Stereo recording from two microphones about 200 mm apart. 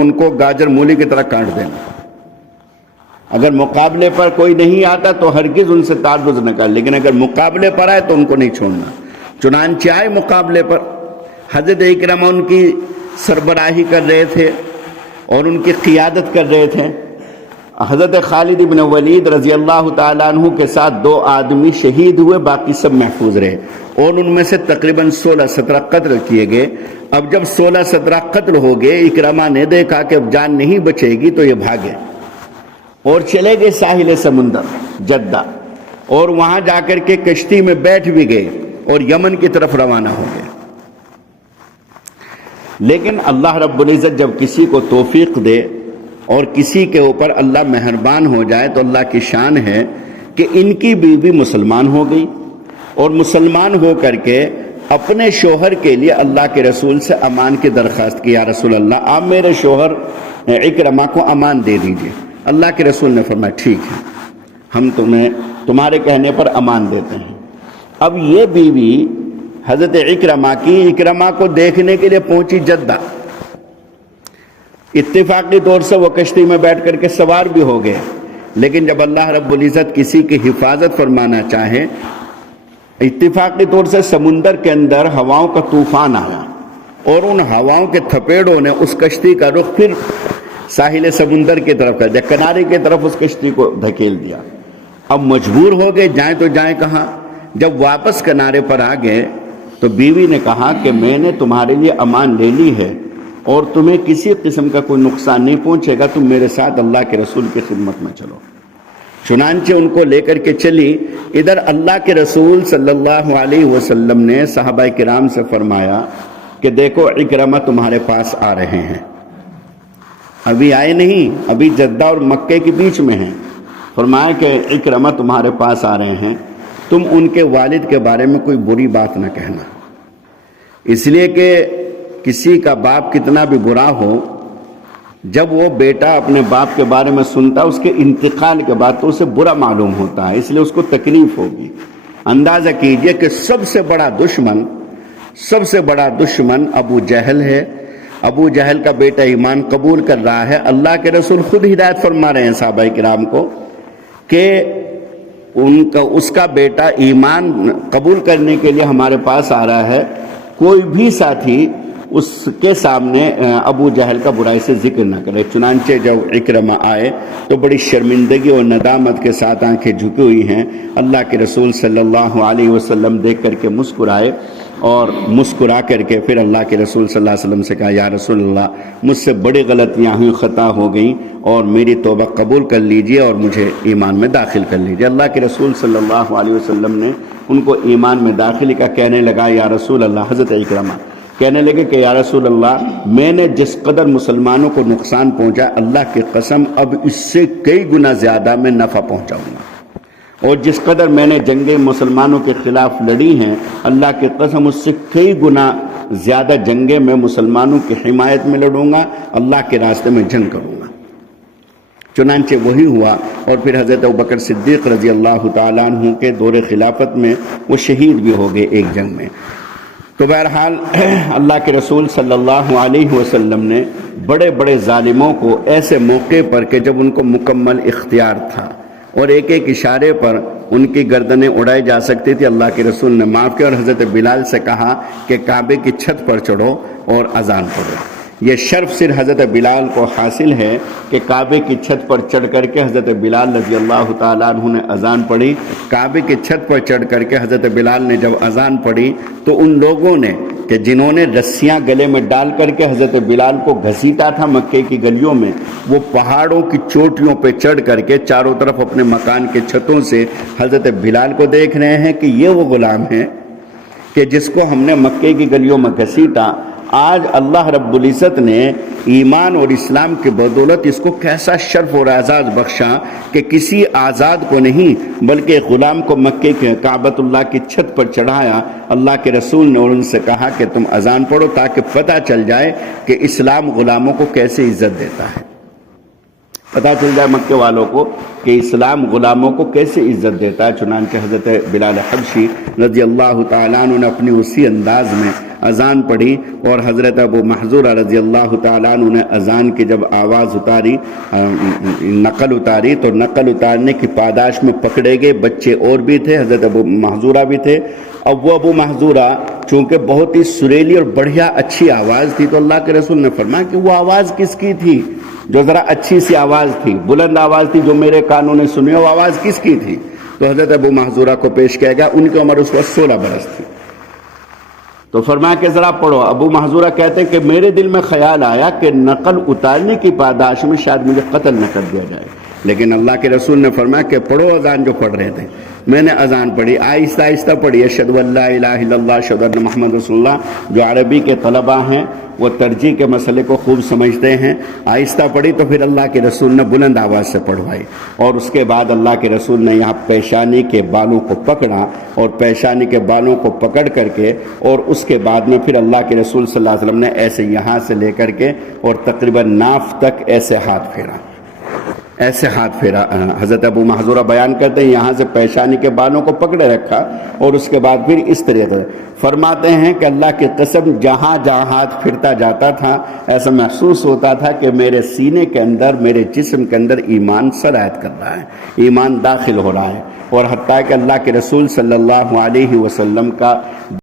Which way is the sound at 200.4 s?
30° right (ahead or behind).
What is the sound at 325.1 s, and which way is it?
A man's voice, 25° right (ahead or behind).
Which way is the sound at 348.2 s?
40° right (ahead or behind).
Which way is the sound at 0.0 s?
50° right (ahead or behind).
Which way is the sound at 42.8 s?
35° right (ahead or behind).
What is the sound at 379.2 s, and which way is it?
A man's voice, 25° right (ahead or behind).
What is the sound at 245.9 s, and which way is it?
A man's voice, 50° right (ahead or behind).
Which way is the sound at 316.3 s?
30° right (ahead or behind).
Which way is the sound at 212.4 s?
45° right (ahead or behind).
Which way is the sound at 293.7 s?
50° right (ahead or behind).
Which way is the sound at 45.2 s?
40° right (ahead or behind).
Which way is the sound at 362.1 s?
55° right (ahead or behind).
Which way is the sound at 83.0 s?
45° right (ahead or behind).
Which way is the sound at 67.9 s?
30° right (ahead or behind).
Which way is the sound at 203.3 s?
25° right (ahead or behind).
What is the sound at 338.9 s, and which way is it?
A man's voice, 50° right (ahead or behind).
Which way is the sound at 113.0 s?
50° right (ahead or behind).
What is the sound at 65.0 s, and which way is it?
A man's voice, 35° right (ahead or behind).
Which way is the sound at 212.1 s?
60° right (ahead or behind).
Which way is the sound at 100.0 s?
35° right (ahead or behind).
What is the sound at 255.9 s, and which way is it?
A man's voice, 50° right (ahead or behind).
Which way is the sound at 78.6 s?
45° right (ahead or behind).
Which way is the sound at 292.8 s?
45° right (ahead or behind).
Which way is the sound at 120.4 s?
50° right (ahead or behind).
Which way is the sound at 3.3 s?
40° right (ahead or behind).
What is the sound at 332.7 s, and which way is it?
A man's voice, 45° right (ahead or behind).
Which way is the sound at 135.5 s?
55° right (ahead or behind).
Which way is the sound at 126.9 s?
35° right (ahead or behind).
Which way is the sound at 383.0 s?
30° right (ahead or behind).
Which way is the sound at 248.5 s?
55° right (ahead or behind).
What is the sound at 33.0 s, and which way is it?
A man's voice, 35° right (ahead or behind).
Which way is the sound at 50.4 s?
45° right (ahead or behind).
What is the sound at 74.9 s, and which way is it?
A man's voice, 40° right (ahead or behind).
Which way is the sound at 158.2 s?
35° right (ahead or behind).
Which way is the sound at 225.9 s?
50° right (ahead or behind).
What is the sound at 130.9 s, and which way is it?
A man's voice, 55° right (ahead or behind).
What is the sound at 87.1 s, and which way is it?
A man's voice, 45° right (ahead or behind).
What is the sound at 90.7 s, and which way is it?
Speech, 50° right (ahead or behind).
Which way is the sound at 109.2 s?
40° right (ahead or behind).